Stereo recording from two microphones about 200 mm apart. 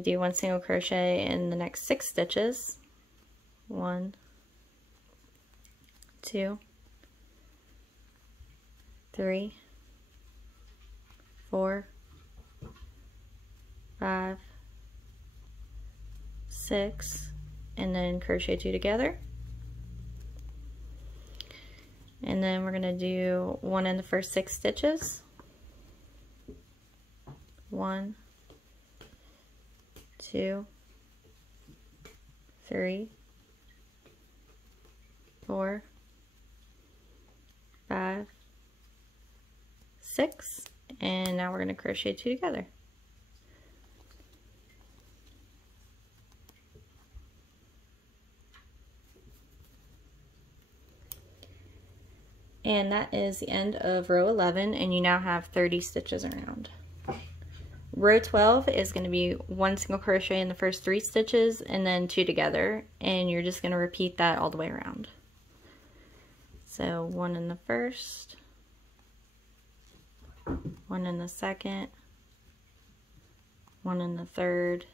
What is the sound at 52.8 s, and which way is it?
Speech, 20° right (ahead or behind).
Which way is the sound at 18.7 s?
5° right (ahead or behind).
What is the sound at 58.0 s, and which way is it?
Speech, 15° right (ahead or behind).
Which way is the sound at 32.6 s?
10° right (ahead or behind).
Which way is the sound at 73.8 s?
10° right (ahead or behind).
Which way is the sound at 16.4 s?
5° right (ahead or behind).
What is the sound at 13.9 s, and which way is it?
Speech, 5° right (ahead or behind).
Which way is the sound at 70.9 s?
5° right (ahead or behind).